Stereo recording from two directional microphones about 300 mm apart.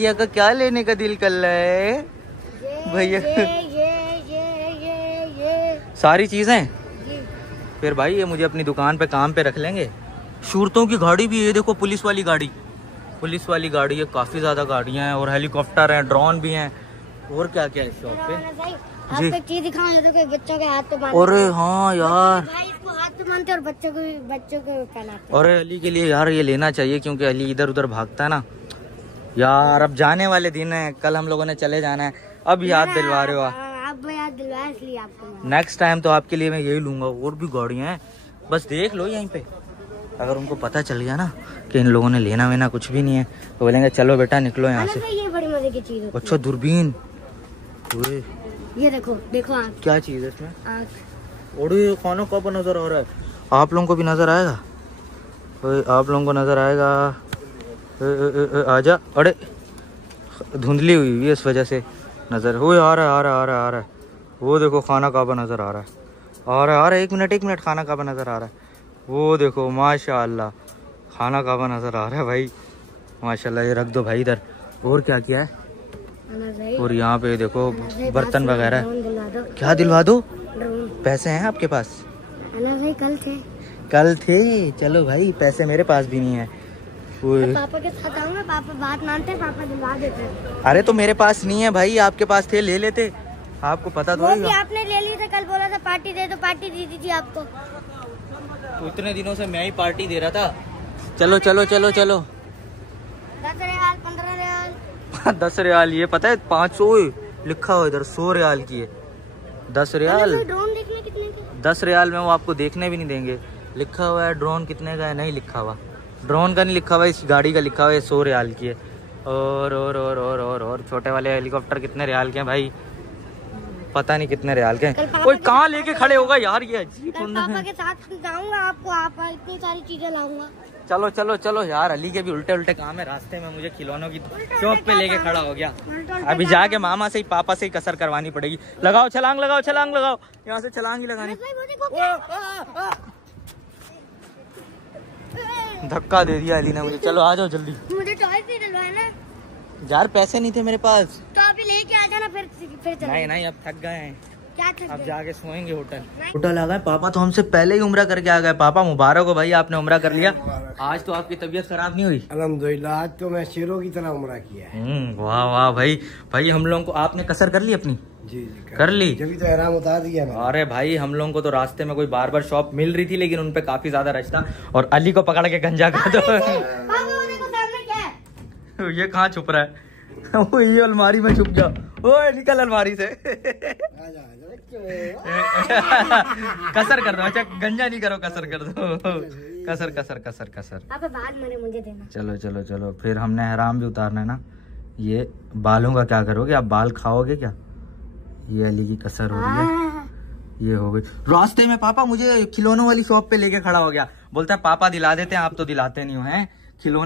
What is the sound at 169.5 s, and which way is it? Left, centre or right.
Speech, right.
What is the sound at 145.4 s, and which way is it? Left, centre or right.
Speech, centre.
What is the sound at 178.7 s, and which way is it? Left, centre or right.
Speech, centre.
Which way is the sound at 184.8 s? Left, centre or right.
Centre.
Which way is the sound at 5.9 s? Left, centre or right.
Centre.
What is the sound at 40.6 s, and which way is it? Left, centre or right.
Speech, centre.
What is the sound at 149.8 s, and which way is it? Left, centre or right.
Speech, centre.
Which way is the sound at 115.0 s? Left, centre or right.
Centre.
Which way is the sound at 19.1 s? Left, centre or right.
Centre.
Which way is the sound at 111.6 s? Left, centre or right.
Centre.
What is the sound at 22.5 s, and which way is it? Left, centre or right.
Speech, centre.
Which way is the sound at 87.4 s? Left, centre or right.
Right.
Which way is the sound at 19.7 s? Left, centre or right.
Left.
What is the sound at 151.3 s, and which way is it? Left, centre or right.
A woman's voice, left.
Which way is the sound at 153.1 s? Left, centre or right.
Right.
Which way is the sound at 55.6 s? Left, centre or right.
Centre.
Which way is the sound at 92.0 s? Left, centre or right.
Centre.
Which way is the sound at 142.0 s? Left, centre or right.
Centre.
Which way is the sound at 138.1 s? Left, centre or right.
Centre.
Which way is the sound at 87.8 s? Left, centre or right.
Centre.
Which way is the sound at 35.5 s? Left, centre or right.
Centre.